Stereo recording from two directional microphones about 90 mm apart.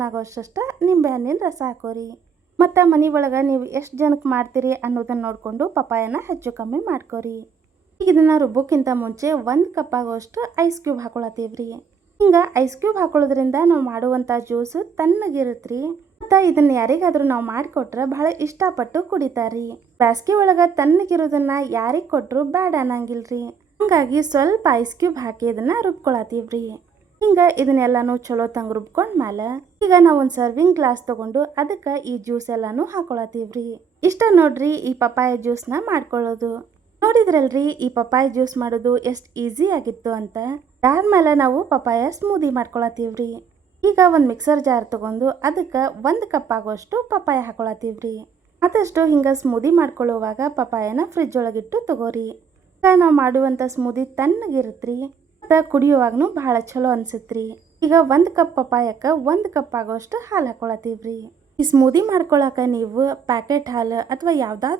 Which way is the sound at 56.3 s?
30° right (ahead or behind).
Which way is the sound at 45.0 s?
25° right (ahead or behind).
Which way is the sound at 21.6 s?
40° right (ahead or behind).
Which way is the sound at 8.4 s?
35° right (ahead or behind).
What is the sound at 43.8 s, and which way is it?
A woman's voice, 35° right (ahead or behind).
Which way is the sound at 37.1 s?
45° right (ahead or behind).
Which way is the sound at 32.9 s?
40° right (ahead or behind).